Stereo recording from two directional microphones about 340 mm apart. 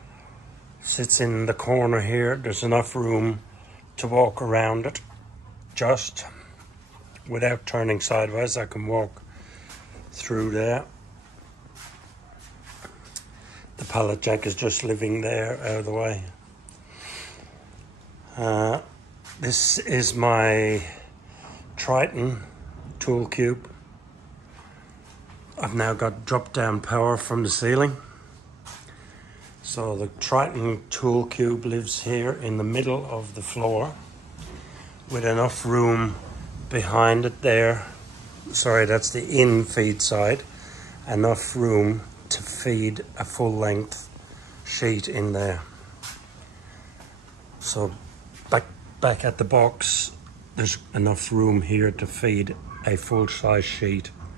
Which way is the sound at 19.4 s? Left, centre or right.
Centre.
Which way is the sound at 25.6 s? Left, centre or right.
Centre.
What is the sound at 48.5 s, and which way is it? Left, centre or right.
Speech, centre.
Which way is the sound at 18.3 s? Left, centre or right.
Centre.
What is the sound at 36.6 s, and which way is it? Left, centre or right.
Speech, centre.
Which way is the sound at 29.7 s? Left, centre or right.
Centre.